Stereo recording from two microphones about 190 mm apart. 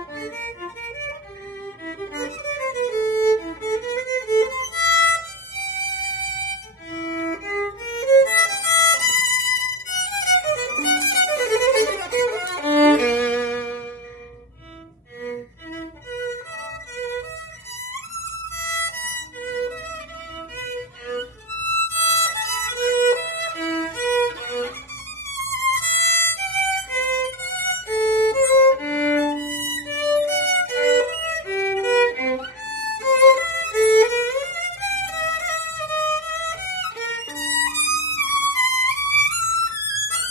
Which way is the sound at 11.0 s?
15° left (ahead or behind).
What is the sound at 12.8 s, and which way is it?
Music, 10° left (ahead or behind).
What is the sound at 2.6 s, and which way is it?
Violin, 15° left (ahead or behind).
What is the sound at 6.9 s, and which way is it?
Violin, 80° left.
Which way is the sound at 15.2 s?
10° left (ahead or behind).